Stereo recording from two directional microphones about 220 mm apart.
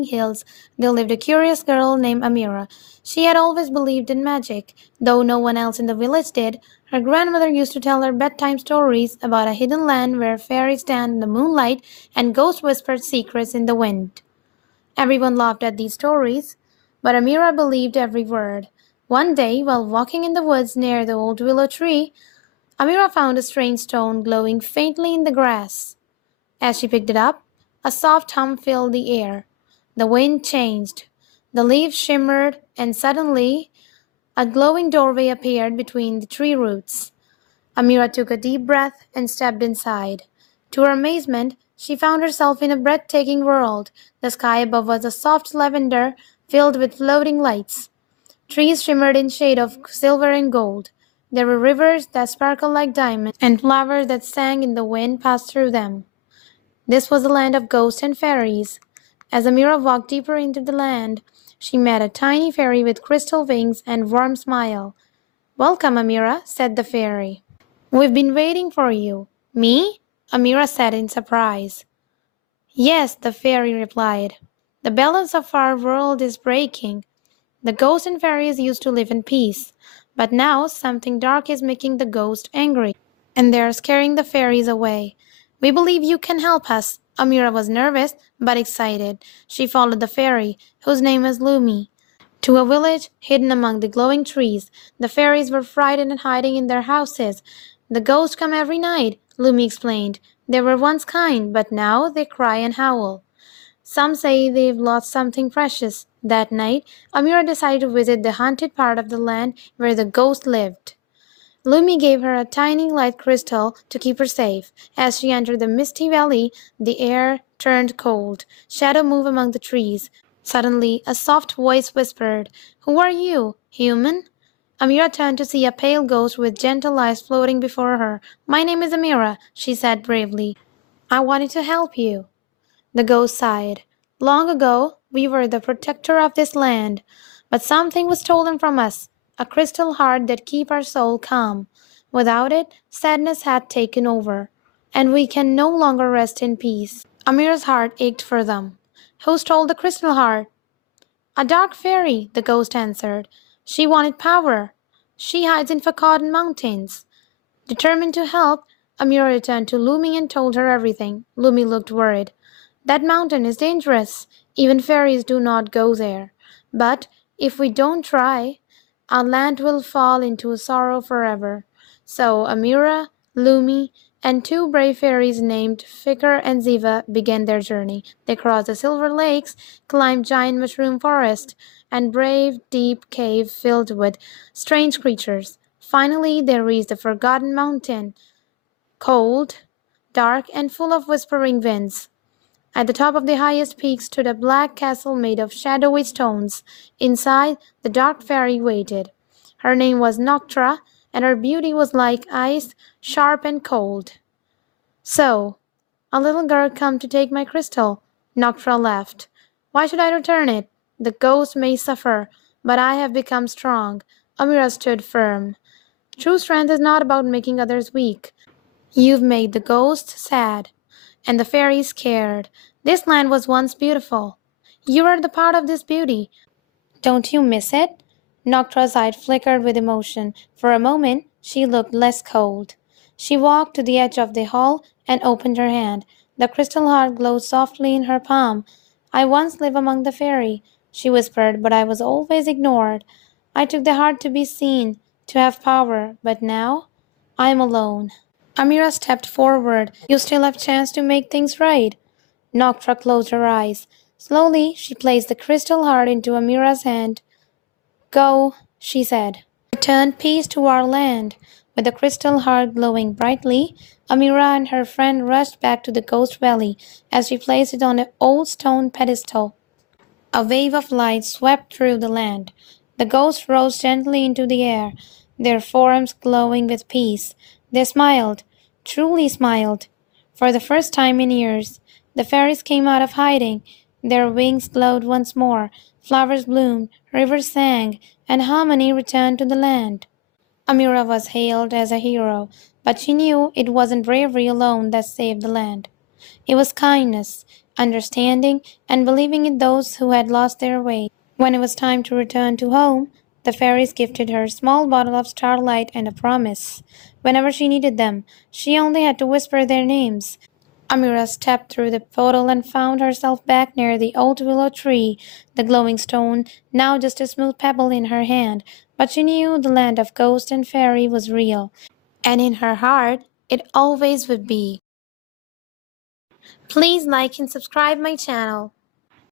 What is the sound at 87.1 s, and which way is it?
A woman's voice, 40° right (ahead or behind).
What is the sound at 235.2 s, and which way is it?
A woman's voice, 25° left (ahead or behind).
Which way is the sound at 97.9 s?
20° left (ahead or behind).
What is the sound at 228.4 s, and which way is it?
Speech, 30° left (ahead or behind).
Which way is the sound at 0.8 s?
25° left (ahead or behind).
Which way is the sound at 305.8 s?
30° left (ahead or behind).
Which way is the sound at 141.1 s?
25° left (ahead or behind).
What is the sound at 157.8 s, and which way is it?
Speech, 20° left (ahead or behind).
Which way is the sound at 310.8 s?
30° left (ahead or behind).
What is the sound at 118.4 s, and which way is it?
A woman's voice, 20° left (ahead or behind).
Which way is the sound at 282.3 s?
30° left (ahead or behind).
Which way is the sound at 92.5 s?
35° left (ahead or behind).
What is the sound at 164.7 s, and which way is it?
A woman's voice, 20° left (ahead or behind).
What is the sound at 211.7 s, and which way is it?
Speech, 20° left (ahead or behind).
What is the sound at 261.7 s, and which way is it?
Speech, 30° left (ahead or behind).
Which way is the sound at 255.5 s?
30° left (ahead or behind).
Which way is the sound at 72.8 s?
30° left (ahead or behind).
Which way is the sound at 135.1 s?
25° left (ahead or behind).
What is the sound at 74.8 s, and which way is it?
A woman's voice, 25° left (ahead or behind).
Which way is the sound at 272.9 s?
30° left (ahead or behind).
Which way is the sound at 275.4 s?
25° left (ahead or behind).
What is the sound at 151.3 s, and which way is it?
Speech, 25° left (ahead or behind).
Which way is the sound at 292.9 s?
30° left (ahead or behind).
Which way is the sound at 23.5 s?
20° left (ahead or behind).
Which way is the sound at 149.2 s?
25° left (ahead or behind).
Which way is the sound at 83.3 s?
35° left (ahead or behind).